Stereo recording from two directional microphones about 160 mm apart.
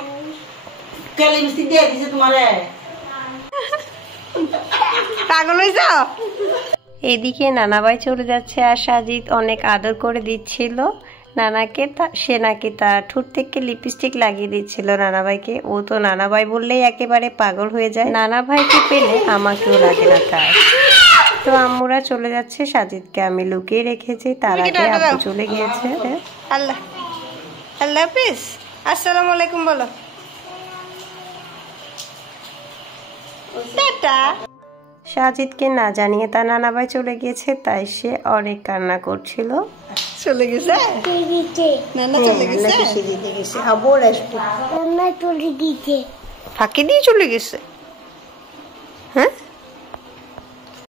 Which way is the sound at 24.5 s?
Centre (ahead or behind).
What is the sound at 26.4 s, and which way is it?
A child's voice, 5° right (ahead or behind).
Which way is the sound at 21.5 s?
15° right (ahead or behind).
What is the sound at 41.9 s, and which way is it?
A woman's voice, 35° right (ahead or behind).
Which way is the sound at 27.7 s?
Centre (ahead or behind).